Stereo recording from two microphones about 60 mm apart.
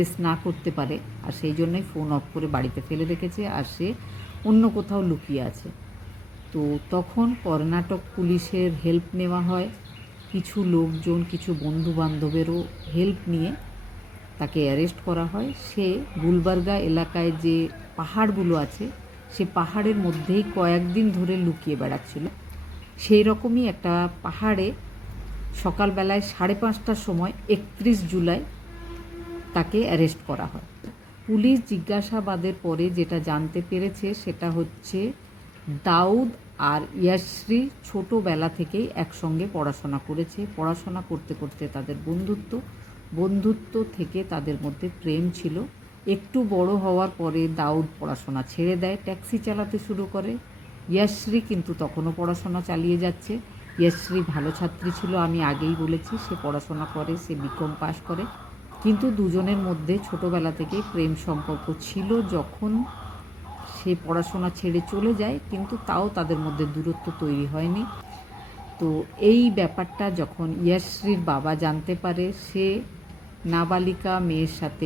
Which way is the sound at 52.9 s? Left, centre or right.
Right.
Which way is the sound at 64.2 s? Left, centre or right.
Right.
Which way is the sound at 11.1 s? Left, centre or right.
Right.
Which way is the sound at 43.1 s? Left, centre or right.
Right.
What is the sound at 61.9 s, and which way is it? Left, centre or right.
Speech, right.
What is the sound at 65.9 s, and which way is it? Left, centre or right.
Speech, right.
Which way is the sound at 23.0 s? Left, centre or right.
Right.